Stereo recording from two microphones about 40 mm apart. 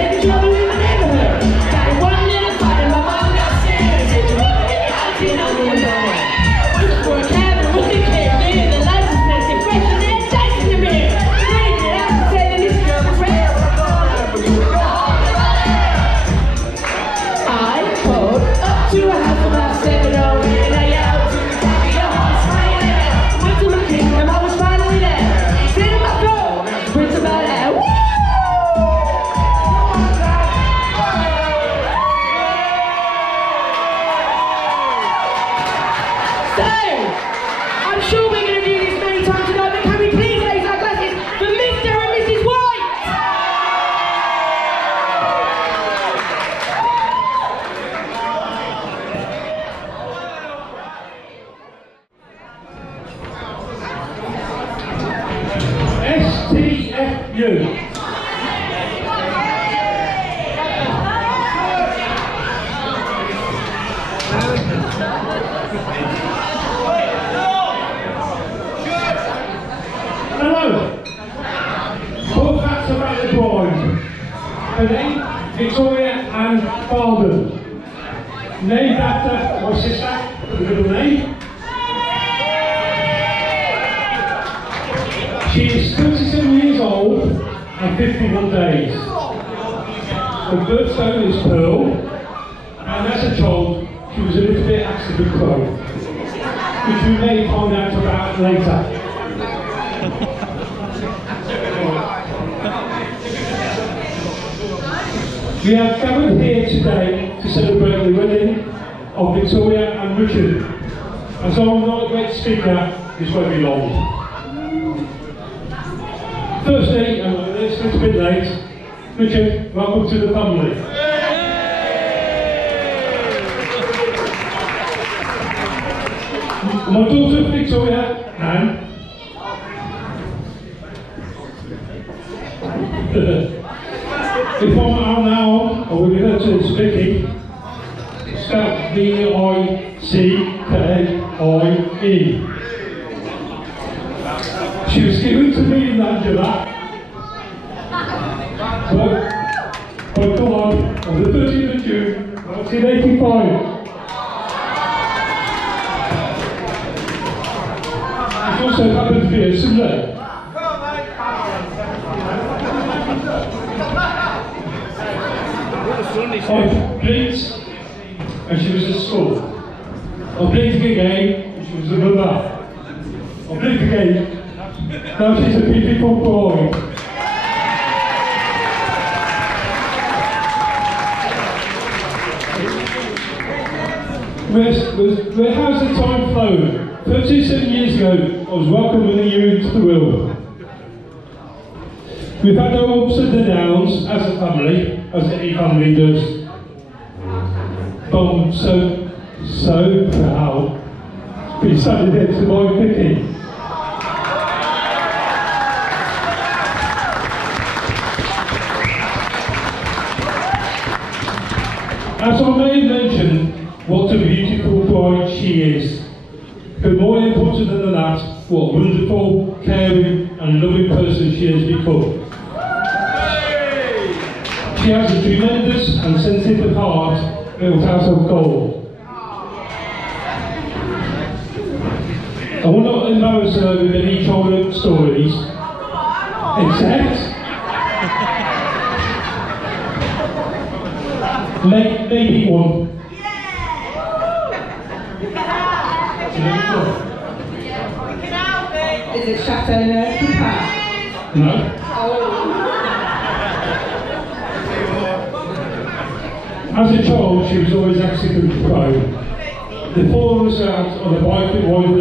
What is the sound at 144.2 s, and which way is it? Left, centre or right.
Basketball bounce, left.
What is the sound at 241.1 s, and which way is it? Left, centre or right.
A man's voice, left.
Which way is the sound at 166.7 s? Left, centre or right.
Left.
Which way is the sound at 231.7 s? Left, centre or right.
Left.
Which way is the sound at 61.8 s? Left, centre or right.
Centre.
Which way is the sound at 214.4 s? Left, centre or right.
Left.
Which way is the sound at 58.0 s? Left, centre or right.
Left.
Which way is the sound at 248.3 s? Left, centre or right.
Left.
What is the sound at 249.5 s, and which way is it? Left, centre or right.
Speech, left.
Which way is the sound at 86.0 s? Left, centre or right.
Left.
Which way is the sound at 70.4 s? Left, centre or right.
Left.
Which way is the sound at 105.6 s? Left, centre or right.
Left.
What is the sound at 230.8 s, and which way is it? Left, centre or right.
Music, left.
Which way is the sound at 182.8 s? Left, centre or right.
Centre.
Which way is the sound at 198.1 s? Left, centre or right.
Left.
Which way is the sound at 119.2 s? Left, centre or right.
Left.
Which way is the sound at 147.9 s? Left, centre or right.
Left.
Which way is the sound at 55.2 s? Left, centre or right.
Left.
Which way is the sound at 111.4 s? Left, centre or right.
Left.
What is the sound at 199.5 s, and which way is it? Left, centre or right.
A man's voice, left.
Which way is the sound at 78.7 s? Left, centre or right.
Left.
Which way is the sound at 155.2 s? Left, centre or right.
Left.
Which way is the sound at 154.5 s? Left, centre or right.
Left.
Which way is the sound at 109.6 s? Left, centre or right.
Left.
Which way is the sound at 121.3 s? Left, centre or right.
Left.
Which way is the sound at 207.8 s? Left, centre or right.
Left.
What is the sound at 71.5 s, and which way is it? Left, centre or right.
Dog, left.